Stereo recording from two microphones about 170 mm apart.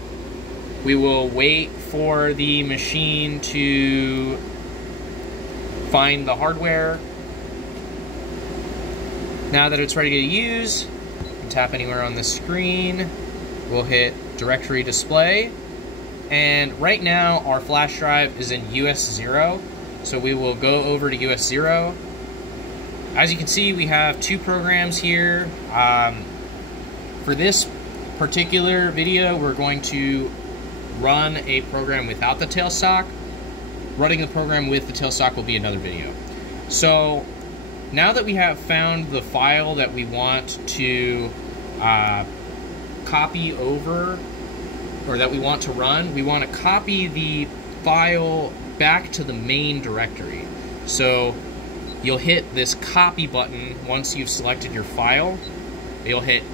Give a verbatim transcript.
We will wait for the machine to find the hardware. Now that it's ready to use, you can tap anywhere on the screen. We'll hit directory display. And right now our flash drive is in U S zero. So we will go over to U S zero. As you can see, we have two programs here. Um, for this particular video, we're going to run a program without the tailstock. Running the program with the tailstock will be another video. So now that we have found the file that we want to uh, copy over, or that we want to run, we want to copy the file back to the main directory. So you'll hit this copy button once you've selected your file. You'll hit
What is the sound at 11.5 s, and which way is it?
Speech, 70° left (ahead or behind).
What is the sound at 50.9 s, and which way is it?
Speech, 75° left (ahead or behind).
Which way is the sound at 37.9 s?
80° left.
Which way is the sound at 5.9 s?
70° left (ahead or behind).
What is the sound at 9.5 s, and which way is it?
Speech, 65° left (ahead or behind).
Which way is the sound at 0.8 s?
75° left (ahead or behind).